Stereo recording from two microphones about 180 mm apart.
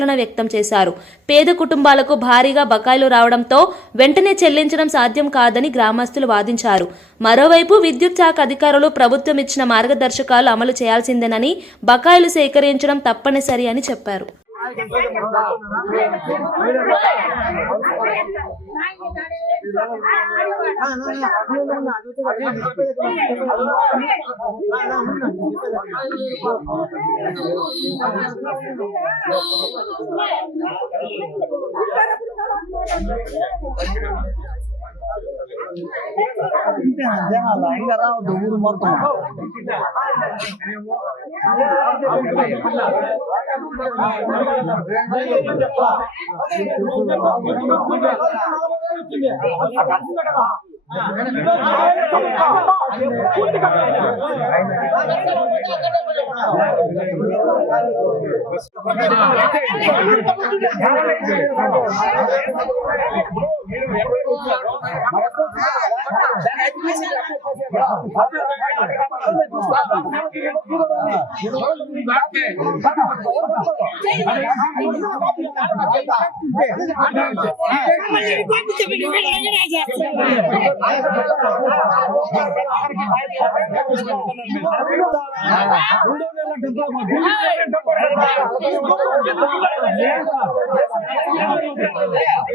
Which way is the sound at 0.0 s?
Centre (ahead or behind).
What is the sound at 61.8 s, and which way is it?
A woman's voice, 55° right (ahead or behind).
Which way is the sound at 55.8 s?
30° right (ahead or behind).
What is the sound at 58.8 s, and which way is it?
Speech, 40° right (ahead or behind).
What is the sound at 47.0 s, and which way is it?
Speech, 30° right (ahead or behind).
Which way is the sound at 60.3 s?
60° right (ahead or behind).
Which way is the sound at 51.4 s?
30° right (ahead or behind).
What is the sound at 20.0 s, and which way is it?
Speech, 50° left (ahead or behind).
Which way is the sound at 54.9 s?
35° right (ahead or behind).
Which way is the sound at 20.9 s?
15° right (ahead or behind).